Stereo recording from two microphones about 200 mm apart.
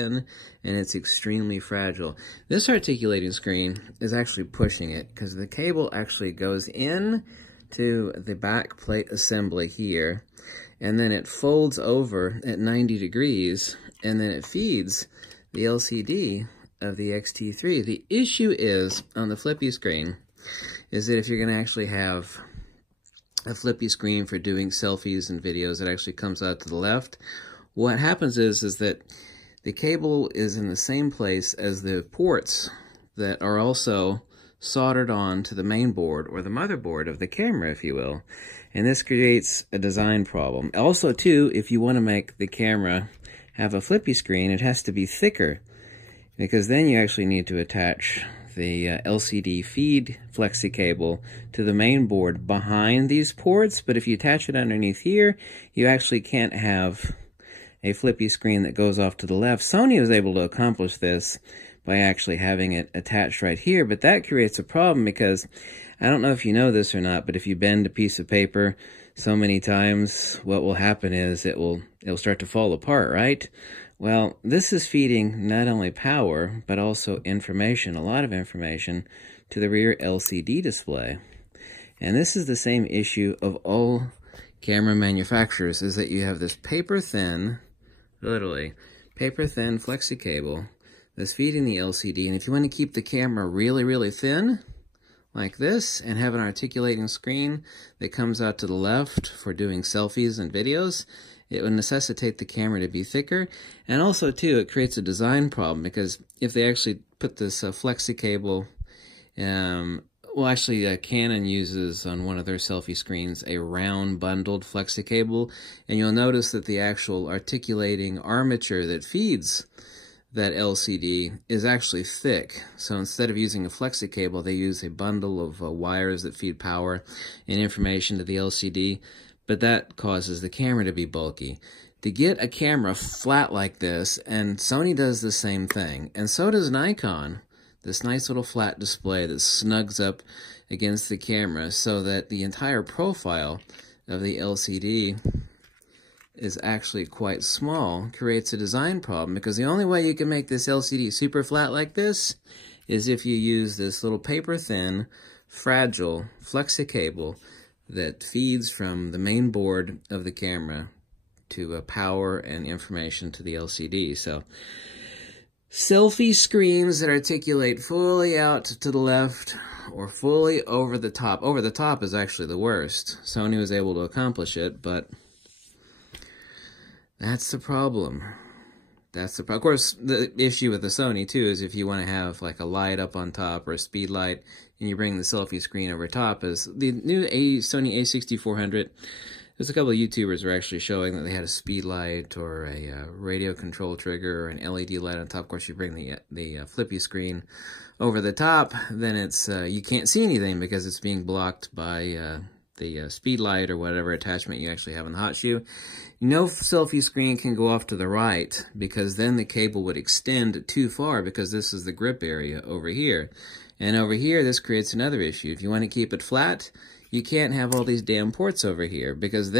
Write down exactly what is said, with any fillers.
and it's extremely fragile. This articulating screen is actually pushing it because the cable actually goes in to the back plate assembly here, and then it folds over at ninety degrees, and then it feeds the L C D of the X T three. The issue is, on the flippy screen, is that if you're going to actually have a flippy screen for doing selfies and videos, it actually comes out to the left. What happens is, is that the cable is in the same place as the ports that are also soldered on to the main board, or the motherboard of the camera, if you will. And this creates a design problem. Also, too, if you want to make the camera have a flippy screen, it has to be thicker, because then you actually need to attach the uh, L C D feed flexi cable to the main board behind these ports. But if you attach it underneath here, you actually can't have a flippy screen that goes off to the left. Sony was able to accomplish this by actually having it attached right here, but that creates a problem because, I don't know if you know this or not, but if you bend a piece of paper so many times, what will happen is it will it'll start to fall apart, right? Well, this is feeding not only power, but also information, a lot of information, to the rear L C D display. And this is the same issue of all camera manufacturers, is that you have this paper-thin, literally, paper-thin flexi cable that's feeding the L C D, and if you want to keep the camera really, really thin, like this, and have an articulating screen that comes out to the left for doing selfies and videos, it would necessitate the camera to be thicker. And also, too, it creates a design problem, because if they actually put this uh, flexi cable, um, well, actually, uh, Canon uses on one of their selfie screens a round bundled flexi cable, and you'll notice that the actual articulating armature that feeds that L C D is actually thick. So instead of using a flexi cable, they use a bundle of uh, wires that feed power and information to the L C D, but that causes the camera to be bulky. To get a camera flat like this, and Sony does the same thing, and so does Nikon, this nice little flat display that snugs up against the camera so that the entire profile of the L C D is actually quite small, creates a design problem, because the only way you can make this L C D super flat like this is if you use this little paper-thin, fragile flexi cable that feeds from the main board of the camera to uh, power and information to the L C D. So, selfie screens that articulate fully out to the left or fully over the top. Over the top is actually the worst. Sony was able to accomplish it, but that's the problem. That's the problem. Of course, the issue with the Sony, too, is if you want to have like a light up on top or a speed light and you bring the selfie screen over top, is the new a Sony A sixty-four hundred. There's a couple of YouTubers were actually showing that they had a speed light or a uh, radio control trigger or an L E D light on top. Of course, you bring the the uh, flippy screen over the top, then it's uh, you can't see anything because it's being blocked by uh, the uh, speed light or whatever attachment you actually have in the hot shoe. No selfie screen can go off to the right, because then the cable would extend too far, because this is the grip area over here. And over here, this creates another issue. If you want to keep it flat, you can't have all these damn ports over here, because then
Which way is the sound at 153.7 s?
15° left (ahead or behind).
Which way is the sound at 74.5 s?
10° left (ahead or behind).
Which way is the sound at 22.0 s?
15° left (ahead or behind).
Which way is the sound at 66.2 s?
10° left (ahead or behind).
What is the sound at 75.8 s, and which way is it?
Speech, 10° left (ahead or behind).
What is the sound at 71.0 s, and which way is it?
Speech, 10° left (ahead or behind).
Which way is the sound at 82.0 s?
15° left (ahead or behind).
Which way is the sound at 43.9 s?
10° left (ahead or behind).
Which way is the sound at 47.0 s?
10° left (ahead or behind).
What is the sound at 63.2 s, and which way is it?
Speech, 15° left (ahead or behind).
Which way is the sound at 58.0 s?
15° left (ahead or behind).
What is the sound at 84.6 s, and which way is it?
Speech, 25° left (ahead or behind).